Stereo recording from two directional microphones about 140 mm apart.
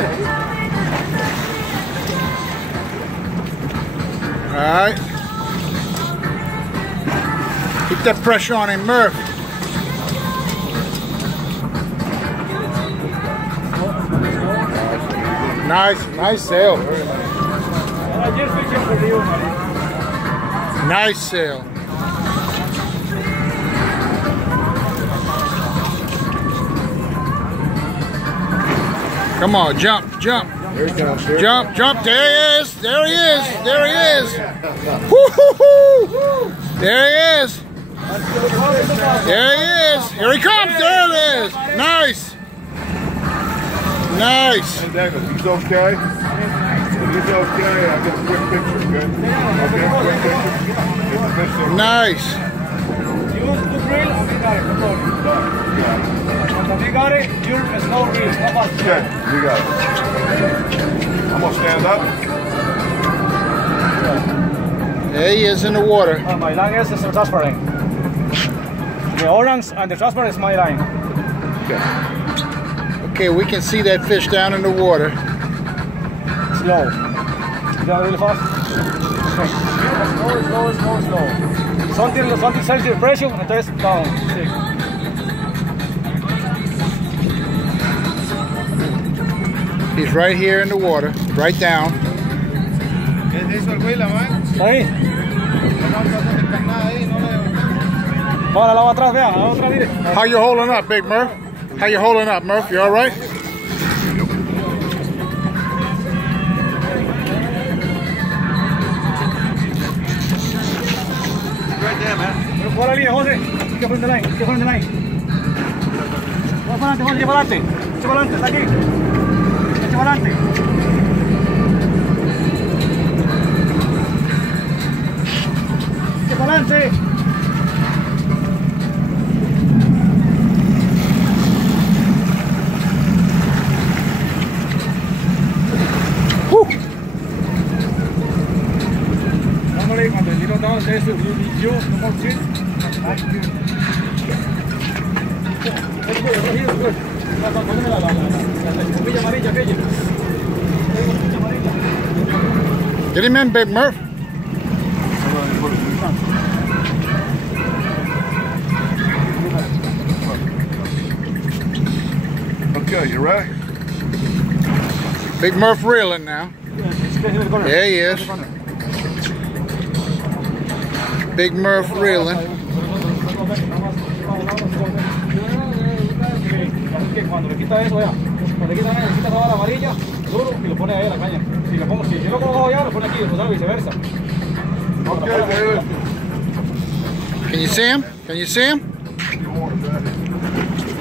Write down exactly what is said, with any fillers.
Alright. Keep that pressure on him, Murph. Nice, nice sail. Nice sail. Come on, jump, jump. Here he comes. Here jump, he jump. There he is. There he is. There he is. Woo-hoo-hoo. There he is. There he is. Here he comes. There it is. Nice. Nice. Hey, David, he's okay? He's okay. I get a quick picture, okay? Okay, quick picture. Get the fish over. Nice. You want the reel? I got it. Come on. If you got it, you're a slow reel. How about that? Okay, you got it. I'm going to stand up. There he is in the water. Uh, my line is the transparent. The orange and the transparent is my line. Okay. Okay, we can see that fish down in the water. Slow. You got it really fast? Okay. Slow, slow, slow, slow. Something, something sends the pressure and there's down. Stick. He's right here in the water, right down. Ahí. How you holding up, Big Murph? How you holding up, Murph? You all right? Right there, man. Por la línea, José. Que por the line. Que por the line. Va para adelante, José, para adelante. Para adelante, está aquí. Para adelante. Para adelante. Normally, when the little down says to you, you no more chin. Thank you. It's good, it's good. La bombilla amarilla, aquella. Get him in, Big Murph. Okay, you ready? Big Murph reeling now. Yeah, he is. Big Murph reeling. Cuando le quita eso, vea, cuando le quita, le quita toda la amarilla, duro, y lo pone ahí en la caña. Si lo pongo, si yo lo pongo allá, lo pone aquí, o sea, viceversa. Okay, David. Can you see him? Can you see him?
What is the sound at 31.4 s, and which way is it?
Speech, 5° left (ahead or behind).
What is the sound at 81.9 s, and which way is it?
Speech, 25° right (ahead or behind).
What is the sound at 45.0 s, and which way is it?
Speech, 80° right.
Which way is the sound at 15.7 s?
15° right (ahead or behind).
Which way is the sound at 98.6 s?
45° right (ahead or behind).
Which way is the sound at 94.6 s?
90° right.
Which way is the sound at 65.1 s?
5° left (ahead or behind).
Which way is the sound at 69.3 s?
55° right (ahead or behind).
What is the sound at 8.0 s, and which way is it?
Speech, centre (ahead or behind).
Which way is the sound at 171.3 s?
5° left (ahead or behind).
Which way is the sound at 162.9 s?
90° left.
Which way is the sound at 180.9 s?
45° right (ahead or behind).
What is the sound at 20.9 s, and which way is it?
Speech, 5° left (ahead or behind).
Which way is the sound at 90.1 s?
Centre (ahead or behind).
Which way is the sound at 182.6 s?
45° right (ahead or behind).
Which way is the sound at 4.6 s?
Centre (ahead or behind).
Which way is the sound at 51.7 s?
Centre (ahead or behind).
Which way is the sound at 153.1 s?
10° left (ahead or behind).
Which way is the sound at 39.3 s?
Centre (ahead or behind).